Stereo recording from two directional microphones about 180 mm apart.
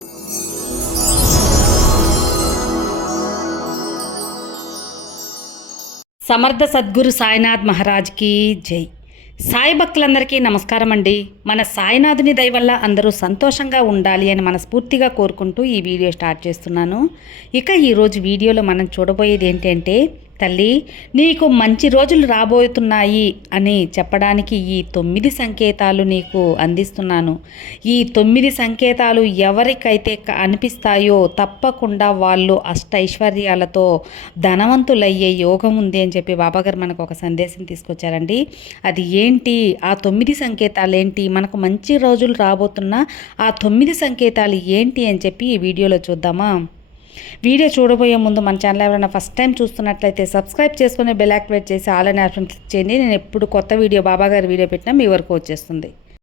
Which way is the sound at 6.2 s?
35° left (ahead or behind).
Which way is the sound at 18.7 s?
50° left (ahead or behind).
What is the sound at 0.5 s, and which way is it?
Music, centre (ahead or behind).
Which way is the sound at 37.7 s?
40° left (ahead or behind).